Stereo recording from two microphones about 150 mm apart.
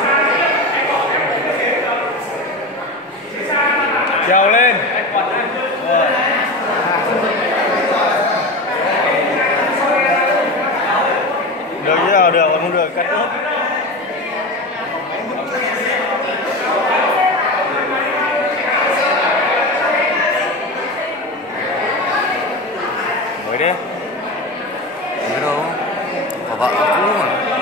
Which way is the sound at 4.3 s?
60° left (ahead or behind).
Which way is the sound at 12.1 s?
65° left (ahead or behind).